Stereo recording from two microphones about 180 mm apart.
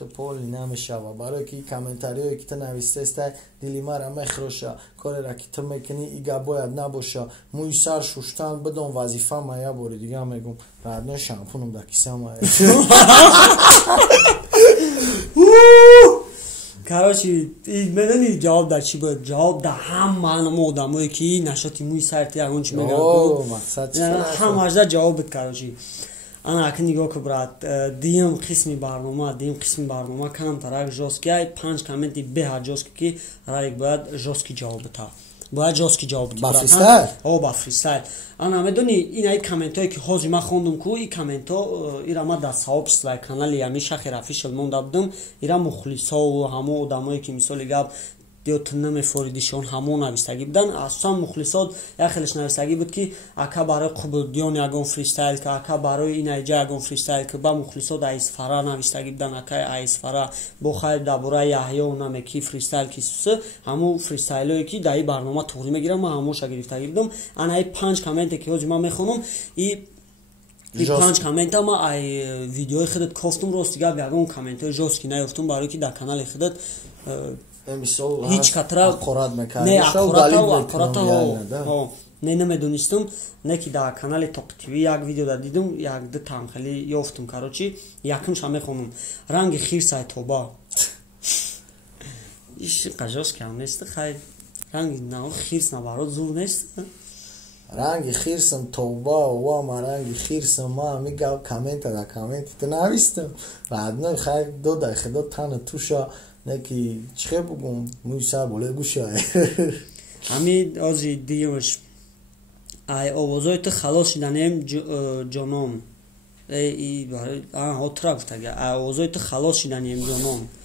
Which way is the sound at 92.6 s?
40° left (ahead or behind).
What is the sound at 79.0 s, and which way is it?
Speech, 25° right (ahead or behind).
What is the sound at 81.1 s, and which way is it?
Speech, 25° right (ahead or behind).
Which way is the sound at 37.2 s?
45° left (ahead or behind).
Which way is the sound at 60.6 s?
40° left (ahead or behind).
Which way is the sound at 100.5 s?
30° right (ahead or behind).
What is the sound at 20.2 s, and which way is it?
Speech, 40° left (ahead or behind).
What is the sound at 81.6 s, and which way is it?
Speech, 45° left (ahead or behind).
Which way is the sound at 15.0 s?
30° right (ahead or behind).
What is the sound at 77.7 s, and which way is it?
Speech, 25° right (ahead or behind).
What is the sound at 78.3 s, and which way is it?
Speech, 40° left (ahead or behind).